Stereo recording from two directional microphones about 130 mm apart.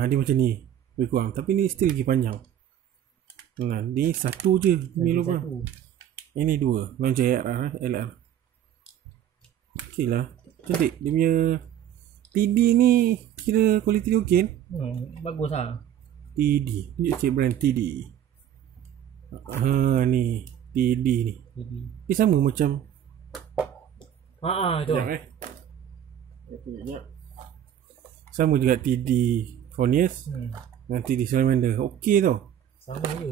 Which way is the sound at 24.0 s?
45° left (ahead or behind).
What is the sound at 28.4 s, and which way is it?
Speech, 90° right.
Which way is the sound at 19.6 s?
90° right.